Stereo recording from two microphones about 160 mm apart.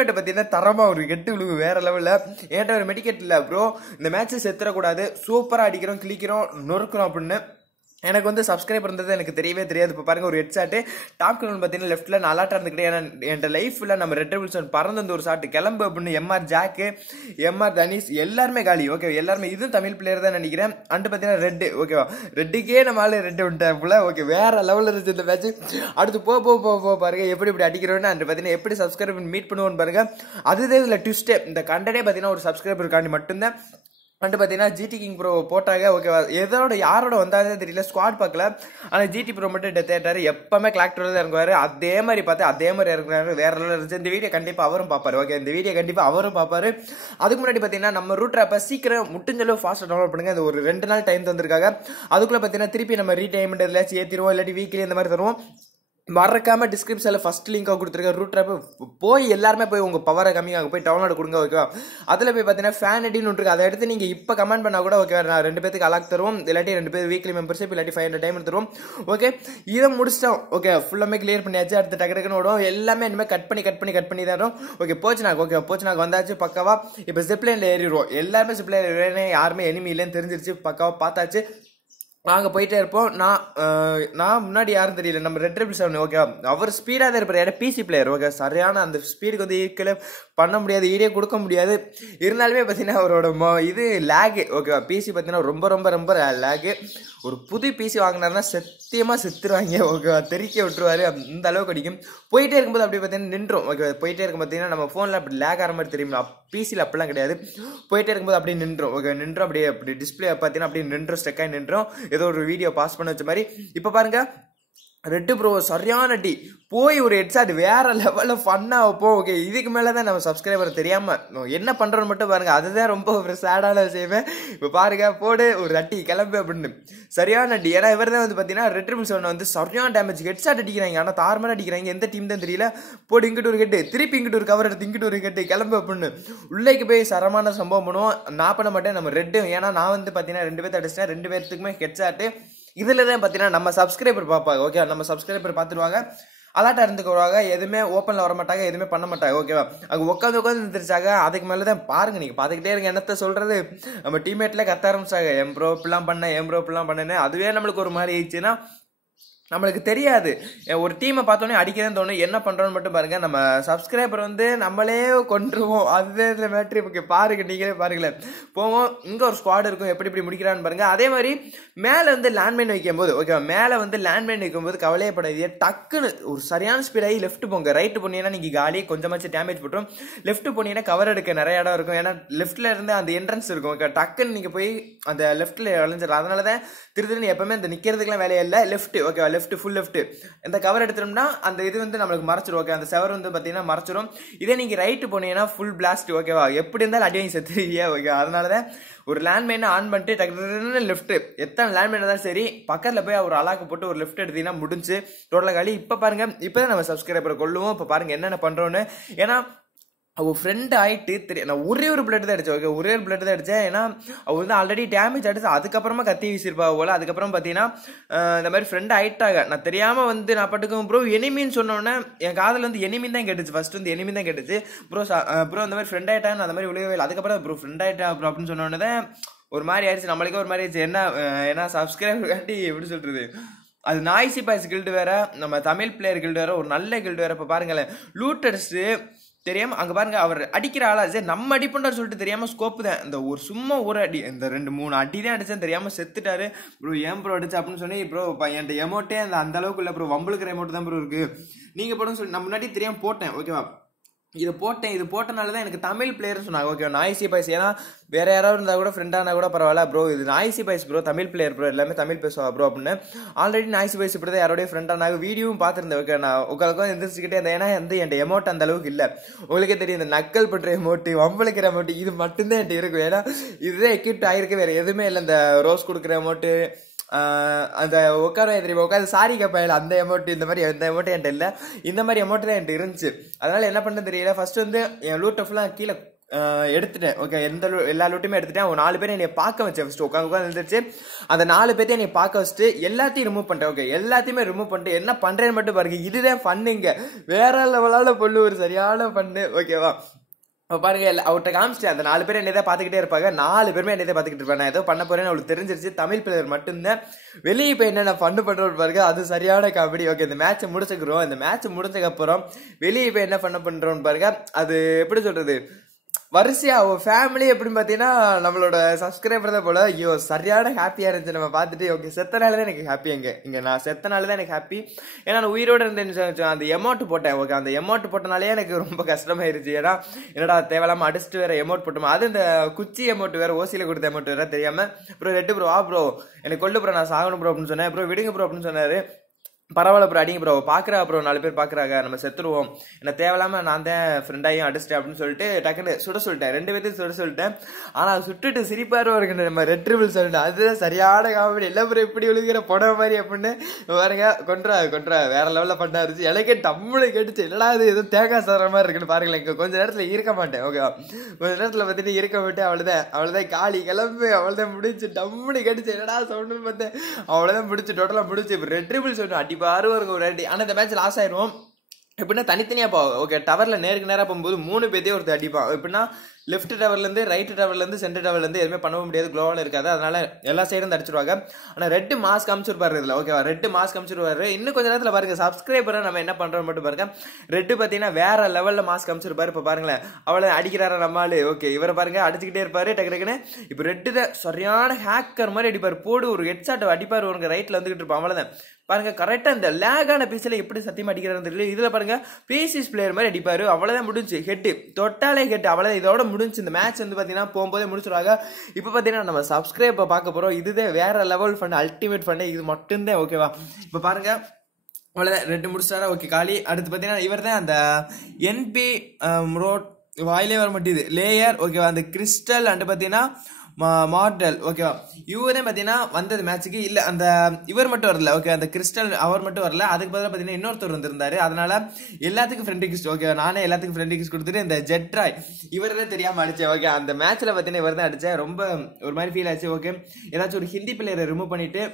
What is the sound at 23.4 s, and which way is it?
Speech, 15° right (ahead or behind).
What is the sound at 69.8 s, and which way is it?
Speech, 20° right (ahead or behind).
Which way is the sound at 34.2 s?
30° right (ahead or behind).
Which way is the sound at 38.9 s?
5° right (ahead or behind).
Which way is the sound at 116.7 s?
20° right (ahead or behind).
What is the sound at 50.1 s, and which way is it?
Speech, 25° right (ahead or behind).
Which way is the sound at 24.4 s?
35° right (ahead or behind).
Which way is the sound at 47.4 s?
20° right (ahead or behind).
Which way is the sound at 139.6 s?
25° right (ahead or behind).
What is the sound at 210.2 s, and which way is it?
Speech, 25° right (ahead or behind).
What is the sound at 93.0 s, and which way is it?
A man's voice, 20° right (ahead or behind).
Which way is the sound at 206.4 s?
25° right (ahead or behind).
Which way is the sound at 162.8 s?
20° right (ahead or behind).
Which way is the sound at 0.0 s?
20° right (ahead or behind).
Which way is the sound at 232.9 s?
15° right (ahead or behind).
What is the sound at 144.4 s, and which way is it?
Speech, 30° right (ahead or behind).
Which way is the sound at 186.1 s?
20° right (ahead or behind).